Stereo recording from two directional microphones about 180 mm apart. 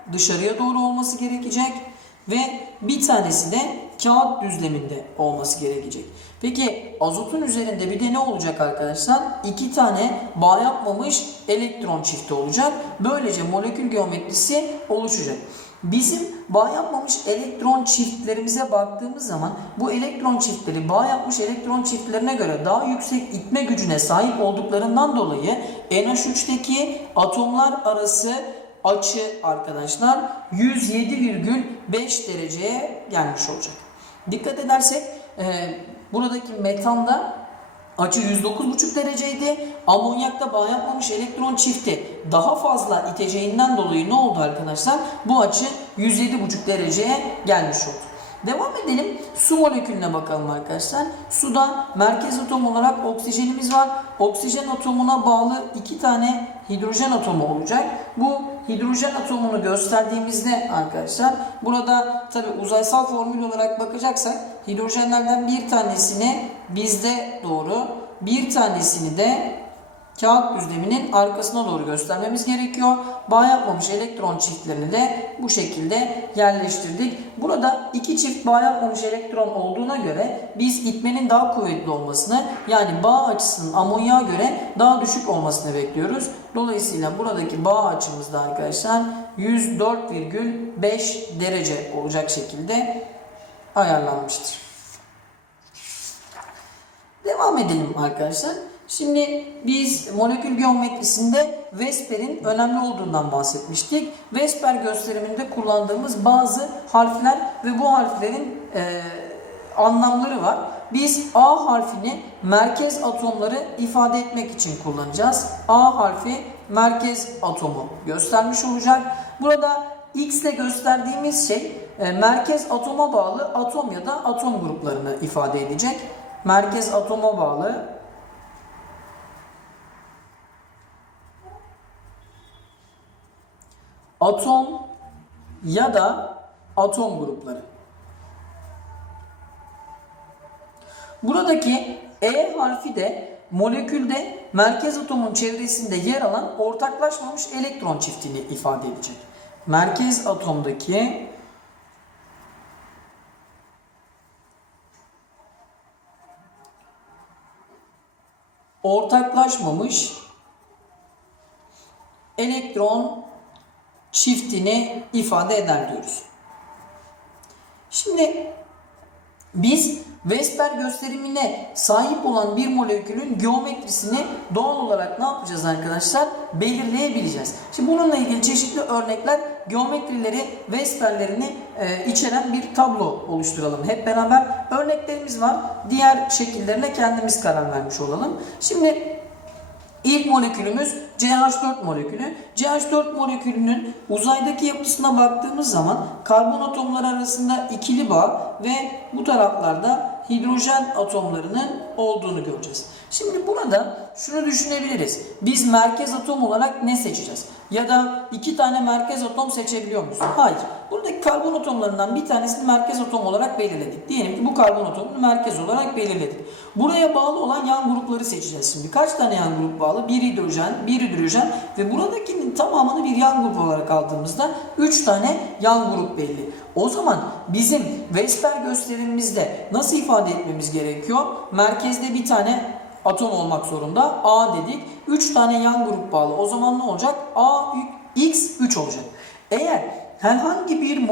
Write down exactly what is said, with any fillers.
dışarıya doğru olması gerekecek ve bir tanesi de kağıt düzleminde olması gerekecek. Peki azotun üzerinde bir de ne olacak arkadaşlar? İki tane bağ yapmamış elektron çifti olacak. Böylece molekül geometrisi oluşacak. Bizim bağ yapmamış elektron çiftlerimize baktığımız zaman bu elektron çiftleri bağ yapmış elektron çiftlerine göre daha yüksek itme gücüne sahip olduklarından dolayı N H üç'teki atomlar arası açı arkadaşlar yüz yedi virgül beş dereceye gelmiş olacak. Dikkat edersek e, buradaki metanda açı yüz dokuz buçuk dereceydi. Amonyakta bağ yapmamış elektron çifti daha fazla iteceğinden dolayı ne oldu arkadaşlar? Bu açı yüz yedi buçuk dereceye gelmiş oldu. Devam edelim. Su molekülüne bakalım arkadaşlar. Suda merkez atom olarak oksijenimiz var. Oksijen atomuna bağlı iki tane hidrojen atomu olacak. Bu hidrojen atomunu gösterdiğimizde arkadaşlar burada tabi uzaysal formül olarak bakacaksak hidrojenlerden bir tanesini bizde doğru, bir tanesini de kağıt düzleminin arkasına doğru göstermemiz gerekiyor. Bağ yapmamış elektron çiftlerini de bu şekilde yerleştirdik. Burada iki çift bağ yapmamış elektron olduğuna göre biz itmenin daha kuvvetli olmasını, yani bağ açısının amonyağa göre daha düşük olmasını bekliyoruz. Dolayısıyla buradaki bağ açımız da arkadaşlar yüz dört virgül beş derece olacak şekilde ayarlanmıştır. Devam edelim arkadaşlar. Şimdi biz molekül geometrisinde Vesper'in önemli olduğundan bahsetmiştik. Vesper gösteriminde kullandığımız bazı harfler ve bu harflerin e, anlamları var. Biz A harfini merkez atomları ifade etmek için kullanacağız. A harfi merkez atomu göstermiş olacak. Burada X ile gösterdiğimiz şey e, merkez atoma bağlı atom ya da atom gruplarını ifade edecek. Merkez atoma bağlı atom ya da atom grupları. Buradaki E harfi de molekülde merkez atomun çevresinde yer alan ortaklaşmamış elektron çiftini ifade edecek. Merkez atomdaki ortaklaşmamış elektron çiftini ifade eder diyoruz. Şimdi biz Vesper gösterimine sahip olan bir molekülün geometrisini doğal olarak ne yapacağız arkadaşlar? Belirleyebileceğiz. Şimdi bununla ilgili çeşitli örnekler, geometrileri, Vesperlerini e, içeren bir tablo oluşturalım. Hep beraber örneklerimiz var. Diğer şekillerine kendimiz karar vermiş olalım. Şimdi İlk molekülümüz C H dört molekülü. C H dört molekülünün uzaydaki yapısına baktığımız zaman karbon atomları arasında ikili bağ ve bu taraflarda hidrojen atomlarının olduğunu göreceğiz. Şimdi burada şunu düşünebiliriz. Biz merkez atom olarak ne seçeceğiz? Ya da iki tane merkez atom seçebiliyor muyuz? Hayır. Buradaki karbon atomlarından bir tanesini merkez atom olarak belirledik. Diyelim ki bu karbon atomunu merkez olarak belirledik. Buraya bağlı olan yan grupları seçeceğiz şimdi. Kaç tane yan grup bağlı? Bir hidrojen, bir hidrojen ve buradakinin tamamını bir yan grup olarak aldığımızda üç tane yan grup belli. O zaman bizim Vesper gösterimimizde nasıl ifade etmemiz gerekiyor? Merkezde bir tane atom olmak zorunda. A dedik. üç tane yan grup bağlı. O zaman ne olacak? A X üç olacak. Eğer herhangi bir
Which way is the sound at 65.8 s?
30° left (ahead or behind).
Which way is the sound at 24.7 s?
25° left (ahead or behind).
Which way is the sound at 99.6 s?
30° left (ahead or behind).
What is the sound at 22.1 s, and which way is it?
A man's voice, 20° left (ahead or behind).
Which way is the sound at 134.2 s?
25° left (ahead or behind).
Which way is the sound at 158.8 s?
30° left (ahead or behind).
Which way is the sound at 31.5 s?
30° left (ahead or behind).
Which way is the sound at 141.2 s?
20° left (ahead or behind).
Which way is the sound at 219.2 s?
35° left (ahead or behind).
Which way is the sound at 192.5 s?
30° left (ahead or behind).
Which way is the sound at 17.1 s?
20° left (ahead or behind).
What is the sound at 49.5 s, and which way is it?
A woman's voice, 25° left (ahead or behind).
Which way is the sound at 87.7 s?
25° left (ahead or behind).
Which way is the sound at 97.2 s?
20° left (ahead or behind).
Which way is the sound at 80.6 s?
25° left (ahead or behind).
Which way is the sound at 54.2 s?
30° left (ahead or behind).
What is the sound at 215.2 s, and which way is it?
A man's voice, 35° left (ahead or behind).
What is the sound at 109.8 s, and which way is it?
A woman's voice, 15° left (ahead or behind).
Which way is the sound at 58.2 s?
15° left (ahead or behind).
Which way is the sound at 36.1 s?
20° left (ahead or behind).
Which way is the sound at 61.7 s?
30° left (ahead or behind).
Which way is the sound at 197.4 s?
35° left (ahead or behind).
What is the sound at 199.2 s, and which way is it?
A man's voice, 35° left (ahead or behind).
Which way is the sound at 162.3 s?
30° left (ahead or behind).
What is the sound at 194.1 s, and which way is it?
Speech, 35° left (ahead or behind).